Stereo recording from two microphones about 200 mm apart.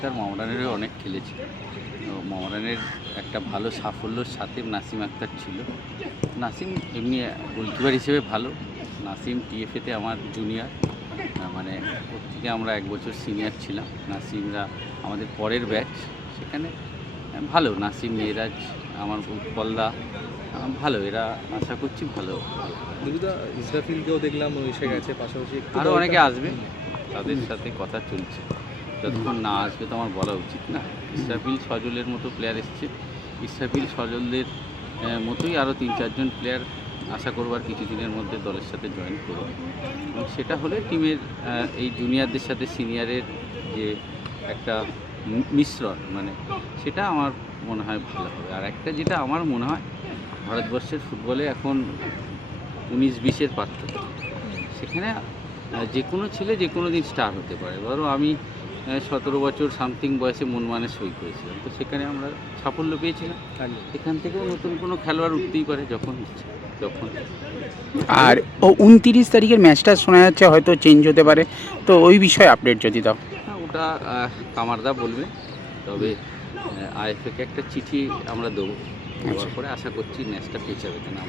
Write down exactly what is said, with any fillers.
তার মোহামেডানেরও অনেক খেলেছি। তো মোহামেডানের একটা ভালো সাফল্যর সাথে নাসিম আক্তার ছিল। নাসিম এমনি গোলকিপার হিসেবে ভালো। নাসিম টিএফএতে আমার জুনিয়র, মানে ওর থেকে আমরা এক বছর সিনিয়র ছিলাম। নাসিমরা আমাদের পরের ব্যাচ, সেখানে ভালো। নাসিম, মেয়েরাজ, আমার উৎপলদা ভালো, এরা আশা করছি ভালো। ইসরাফিলকেও দেখলাম এসে গেছে, পাশাপাশি আরও অনেকে আসবে, তাদের সাথে কথা চলছে। যতক্ষণ না আসবে তো আমার বলা উচিত না। ইসরাফিল, সজলের মতো প্লেয়ার এসছে। ইসরাফিল, সজলদের মতোই আরও তিন চারজন প্লেয়ার আশা করবার কিছুদিনের মধ্যে দলের সাথে জয়েন করবে, এবং সেটা হলে টিমের এই জুনিয়রদের সাথে সিনিয়রের যে একটা মিশ্রণ, মানে সেটা আমার মনে হয় ভালো হবে। আর একটা যেটা আমার মনে হয়, ভারতবর্ষের ফুটবলে এখন উনিশ বিশের পার্থক্য। সেখানে যে কোনো ছেলে যে কোনো দিন স্টার হতে পারে। ধরো আমি সতেরো বছর সামথিং বয়সে মনমানে সই করেছিলাম, তো সেখানে আমরা সাফল্য পেয়েছিলাম। এখান থেকেও নতুন কোনো খেলোয়াড় উঠতেই পারে যখন ইচ্ছে যখন। আর ও উনতিরিশ তারিখের ম্যাচটা শোনা যাচ্ছে হয়তো চেঞ্জ হতে পারে, তো ওই বিষয়ে আপডেট যদি দাও। হ্যাঁ, ওটা কামারদা বলবে। তবে আইএফএকে একটা চিঠি আমরা দেবো, দেওয়ার পরে আশা করছি ম্যাচটা পেছাবে, কেন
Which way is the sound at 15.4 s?
Centre (ahead or behind).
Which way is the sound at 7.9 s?
Centre (ahead or behind).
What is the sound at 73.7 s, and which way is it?
Speech, centre (ahead or behind).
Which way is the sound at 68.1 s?
5° left (ahead or behind).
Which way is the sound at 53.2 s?
5° left (ahead or behind).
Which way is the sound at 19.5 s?
Centre (ahead or behind).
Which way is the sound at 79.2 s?
10° left (ahead or behind).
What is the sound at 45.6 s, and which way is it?
Speech, centre (ahead or behind).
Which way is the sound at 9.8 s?
Centre (ahead or behind).